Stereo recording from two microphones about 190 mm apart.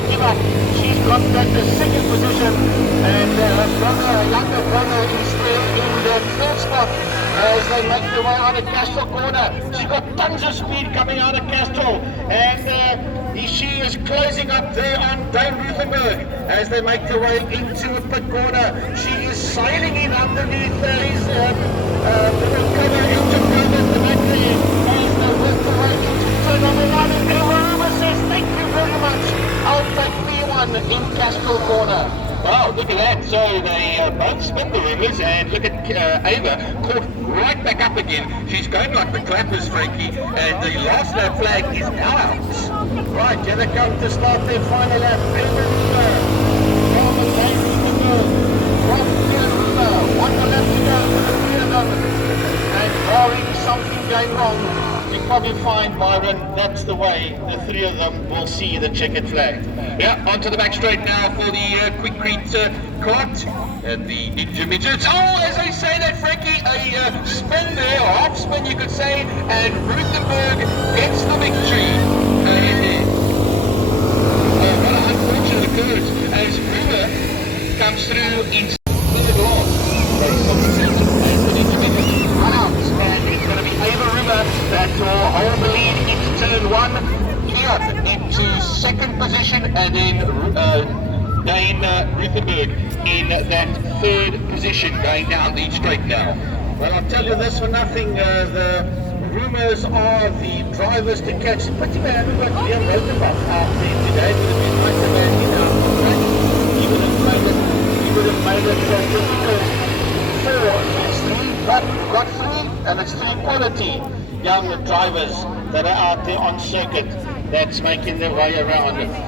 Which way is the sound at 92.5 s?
40° right (ahead or behind).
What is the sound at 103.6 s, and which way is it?
Speech, centre (ahead or behind).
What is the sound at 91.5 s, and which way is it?
Music, 35° right (ahead or behind).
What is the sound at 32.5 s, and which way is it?
Speech, 30° right (ahead or behind).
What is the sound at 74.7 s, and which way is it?
Vehicle, 60° right (ahead or behind).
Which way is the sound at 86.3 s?
10° right (ahead or behind).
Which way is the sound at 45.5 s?
Centre (ahead or behind).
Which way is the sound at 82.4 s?
20° right (ahead or behind).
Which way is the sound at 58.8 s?
50° right (ahead or behind).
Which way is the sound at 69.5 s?
50° right (ahead or behind).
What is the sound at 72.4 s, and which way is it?
Music, 70° right (ahead or behind).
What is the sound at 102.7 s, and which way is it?
Speech, 55° right (ahead or behind).